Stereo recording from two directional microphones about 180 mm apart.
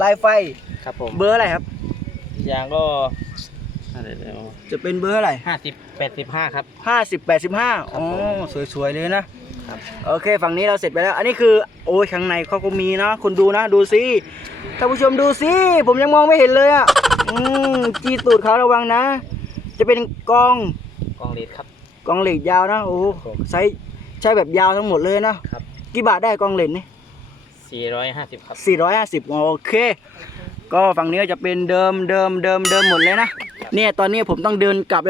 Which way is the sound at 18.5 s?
10° left (ahead or behind).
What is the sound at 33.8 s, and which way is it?
Speech, 30° right (ahead or behind).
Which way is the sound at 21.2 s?
25° left (ahead or behind).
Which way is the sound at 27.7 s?
25° left (ahead or behind).